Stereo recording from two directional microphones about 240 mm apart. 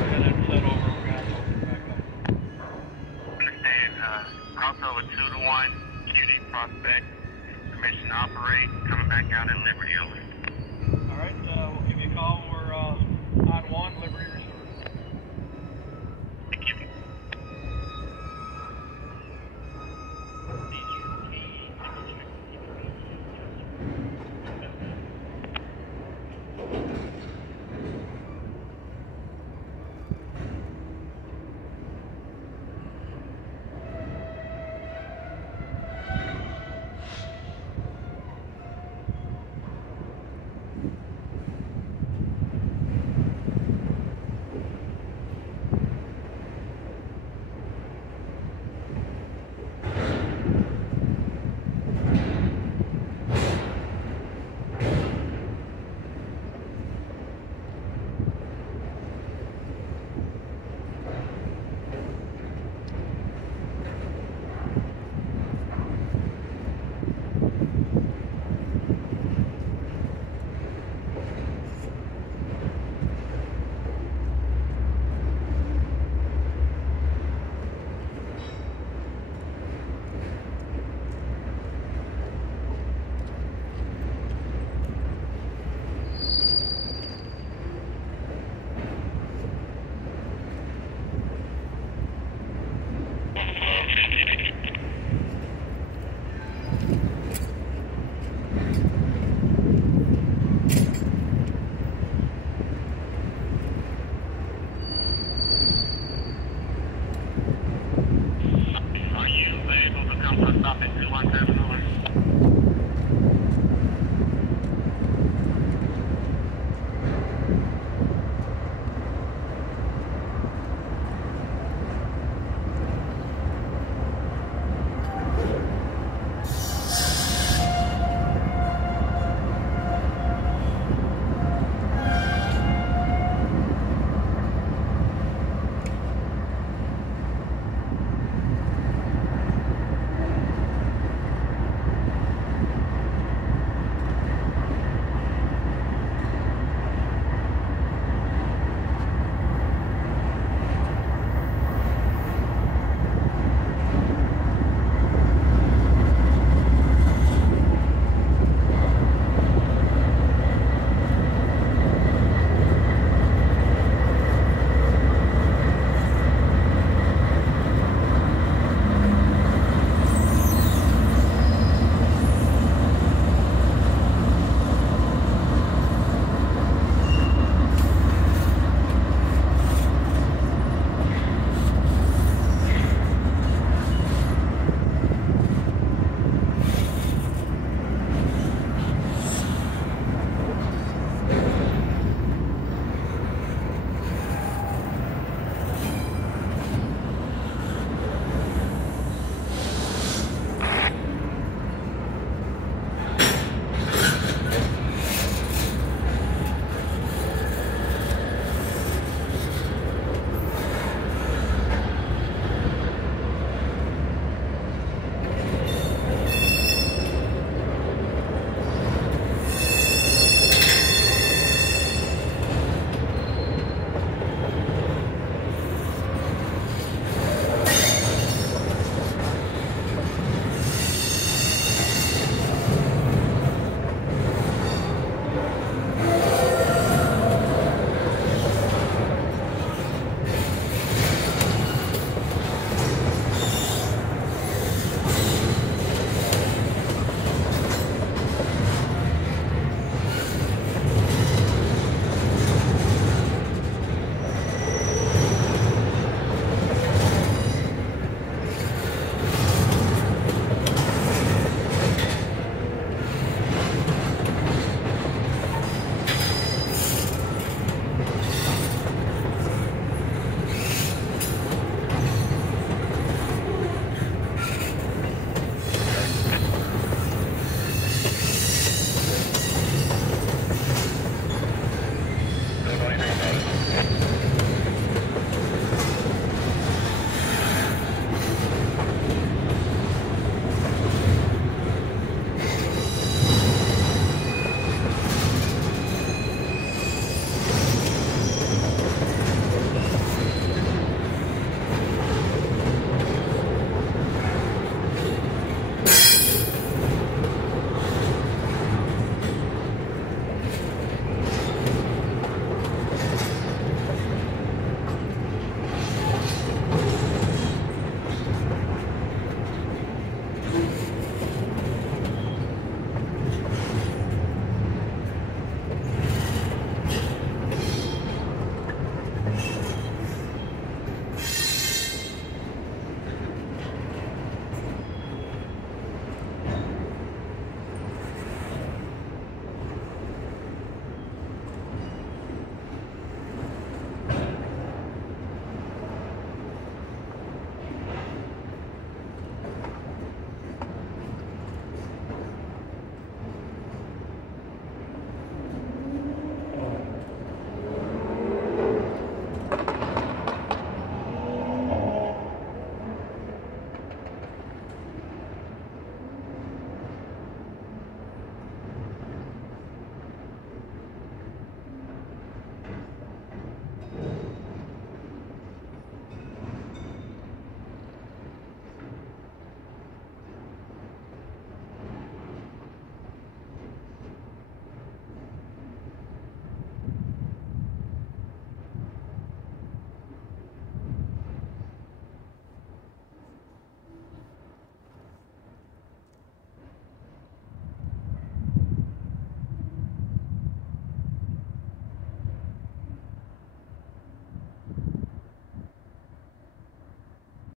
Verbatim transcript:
Understand, uh, crossover two to one, Q D Prospect, permission to operate, coming back out at Liberty, over. Alright, uh, we'll give you a call. We're uh, nine one, Liberty Resort. Thank you.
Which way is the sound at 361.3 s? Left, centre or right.
Right.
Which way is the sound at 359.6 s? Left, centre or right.
Centre.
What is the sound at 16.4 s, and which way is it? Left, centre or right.
Bird, centre.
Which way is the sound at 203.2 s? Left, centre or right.
Left.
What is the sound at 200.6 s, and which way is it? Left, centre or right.
Vehicle, centre.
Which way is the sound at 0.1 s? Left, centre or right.
Centre.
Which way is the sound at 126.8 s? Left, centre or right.
Centre.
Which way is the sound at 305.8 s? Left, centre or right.
Left.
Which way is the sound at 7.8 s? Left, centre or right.
Centre.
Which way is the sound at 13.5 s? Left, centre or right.
Centre.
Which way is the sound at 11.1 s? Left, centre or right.
Centre.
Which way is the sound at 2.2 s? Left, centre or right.
Centre.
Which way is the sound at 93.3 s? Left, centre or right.
Left.